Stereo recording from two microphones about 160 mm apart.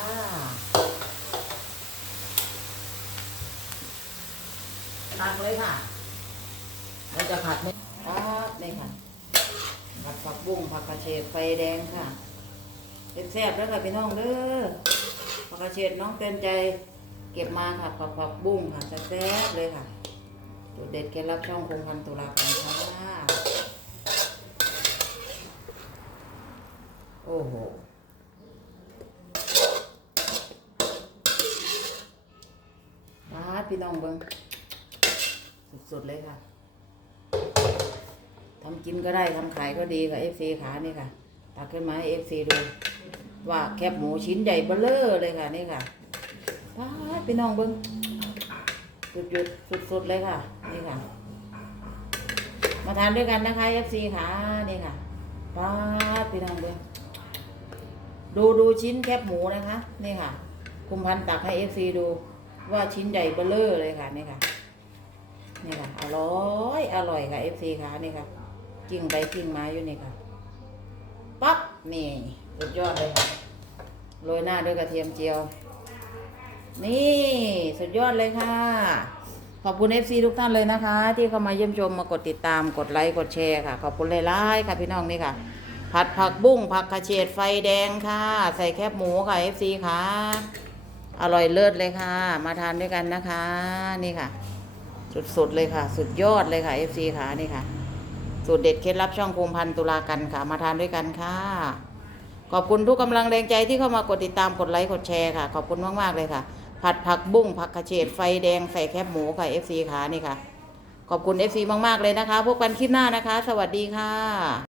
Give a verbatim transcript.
ตักเลยค่ะเราจะผัดเนี่ยตักเลยค่ะผัดผักบุ้งผักกระเฉดไฟแดงค่ะแซ่บๆแล้วค่ะพี่น้องเด้อผักกระเฉดน้องเตือนใจเก็บมาค่ะผักผักบุ้งค่ะแซ่บเลยค่ะจุดเด็ดเคล็ดลับช่องคงพันตุลาคมค่ะโอ้โหมาพี่น้องเบิ้งสุดๆเลยค่ะทำกินก็ได้ทำขายก็ดีค่ะ เอฟ ซี ขานี่ค่ะตักขึ้นมาให้ เอฟ ซี ดูว่าแคบหมูชิ้นใหญ่เบ้อเร่อเลยค่ะนี่ค่ะมาพี่น้องเบิ้งสุดๆสุดๆเลยค่ะนี่ค่ะมาทานด้วยกันนะคะ เอฟ ซี ขานี่ค่ะมาพี่น้องเบิ้งดูดูชิ้นแคบหมูนะคะนี่ค่ะคุมพันตักให้ เอฟ ซี ดูว่าชิ้นใหญ่เบ้อเร่อเลยค่ะนี่ค่ะนี่ค่ะอร่อยอร่อยค่ะ เอฟ ซี ค่ะนี่ค่ะกิ้งไปกิ้งมาอยู่นี่ค่ะปั๊บนี่สุดยอดเลยค่ะโรยหน้าด้วยกระเทียมเจียวนี่สุดยอดเลยค่ะขอบคุณ เอฟ ซี ทุกท่านเลยนะคะที่เข้ามาเยี่ยมชมมากดติดตามกดไลค์กดแชร์ค่ะขอบคุณหลายๆค่ะพี่น้องนี่ค่ะผัดผักบุ้งผักกระเฉดไฟแดงค่ะใส่แคบหมูค่ะ เอฟ ซี ค่ะอร่อยเลิศเลยค่ะมาทานด้วยกันนะคะนี่ค่ะสุดๆเลยค่ะสุดยอดเลยค่ะ เอฟ ซี ค่ะนี่ค่ะสูตรเด็ดเคล็ดลับช่องคงพันตุลากันค่ะมาทานด้วยกันค่ะขอบคุณทุกกำลังแรงใจที่เข้ามากดติดตามกดไลค์กดแชร์ค่ะขอบคุณมากๆเลยค่ะผัดผักบุ้งผักกระเฉดไฟแดงใส่แคบหมูค่ะ เอฟ ซี ค่ะนี่ค่ะขอบคุณ เอฟ ซี มากๆเลยนะคะพบกันคลิปหน้านะคะสวัสดีค่ะ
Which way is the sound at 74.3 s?
50° right (ahead or behind).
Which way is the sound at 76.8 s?
45° right (ahead or behind).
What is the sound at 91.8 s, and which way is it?
A woman's voice, centre (ahead or behind).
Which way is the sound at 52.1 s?
5° right (ahead or behind).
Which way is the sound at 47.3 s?
45° right (ahead or behind).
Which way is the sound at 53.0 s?
45° right (ahead or behind).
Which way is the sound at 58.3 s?
45° right (ahead or behind).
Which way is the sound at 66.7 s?
45° right (ahead or behind).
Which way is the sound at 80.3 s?
30° right (ahead or behind).